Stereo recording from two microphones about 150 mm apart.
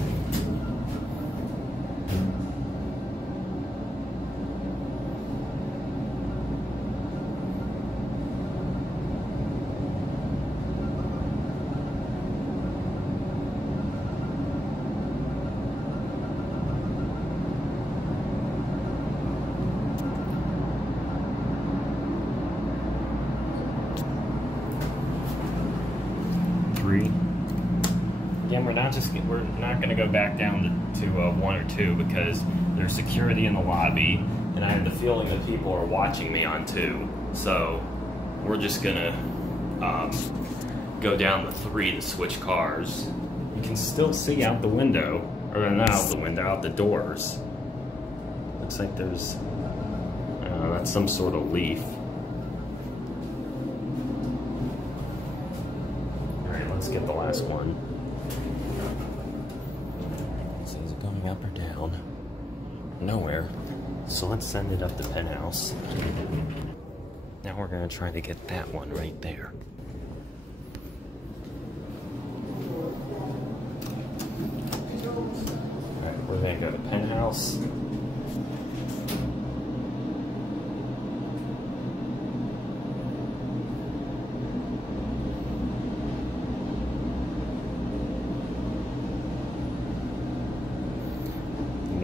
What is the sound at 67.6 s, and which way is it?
Speech, 15° left (ahead or behind).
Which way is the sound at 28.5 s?
25° left (ahead or behind).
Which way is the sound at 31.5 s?
5° left (ahead or behind).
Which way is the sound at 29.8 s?
10° left (ahead or behind).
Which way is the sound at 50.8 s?
15° left (ahead or behind).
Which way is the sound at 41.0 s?
5° left (ahead or behind).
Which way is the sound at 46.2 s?
15° left (ahead or behind).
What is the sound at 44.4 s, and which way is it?
Speech, 15° left (ahead or behind).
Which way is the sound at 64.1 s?
15° left (ahead or behind).